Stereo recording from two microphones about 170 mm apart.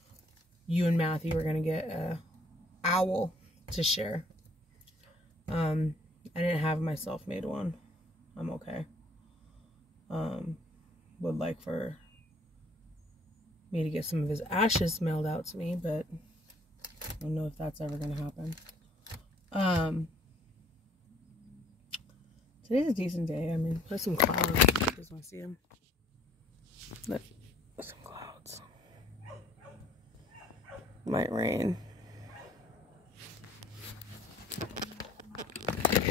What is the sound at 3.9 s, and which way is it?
Speech, 40° left (ahead or behind).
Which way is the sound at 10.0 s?
Centre (ahead or behind).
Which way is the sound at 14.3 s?
35° left (ahead or behind).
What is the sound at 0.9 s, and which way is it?
Speech, 35° left (ahead or behind).